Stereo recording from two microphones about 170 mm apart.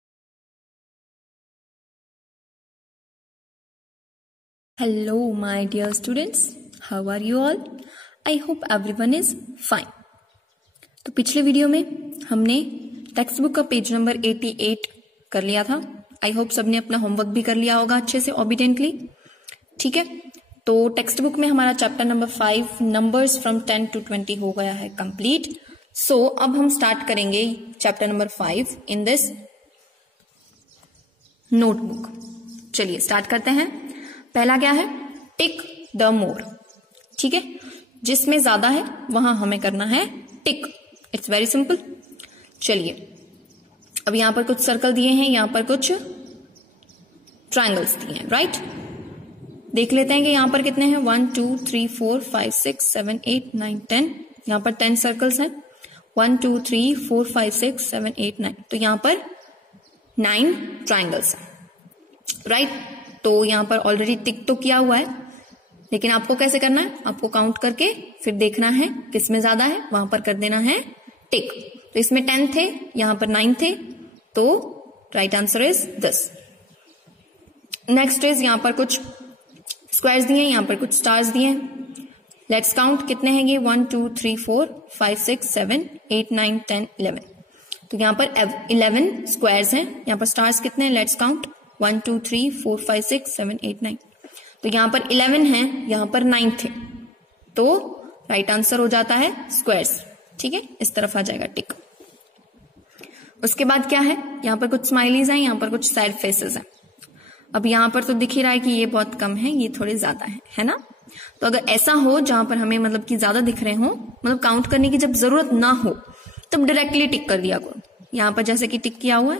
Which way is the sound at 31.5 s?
40° right (ahead or behind).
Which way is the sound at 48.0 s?
35° right (ahead or behind).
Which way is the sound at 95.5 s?
40° right (ahead or behind).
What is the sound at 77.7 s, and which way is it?
A woman's voice, 45° right (ahead or behind).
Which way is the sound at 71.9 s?
50° right (ahead or behind).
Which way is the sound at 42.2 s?
40° right (ahead or behind).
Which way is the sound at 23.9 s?
35° right (ahead or behind).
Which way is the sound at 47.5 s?
35° right (ahead or behind).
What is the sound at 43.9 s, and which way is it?
A woman's voice, 40° right (ahead or behind).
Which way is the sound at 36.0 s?
40° right (ahead or behind).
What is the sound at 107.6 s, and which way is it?
A woman's voice, 40° right (ahead or behind).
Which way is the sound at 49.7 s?
35° right (ahead or behind).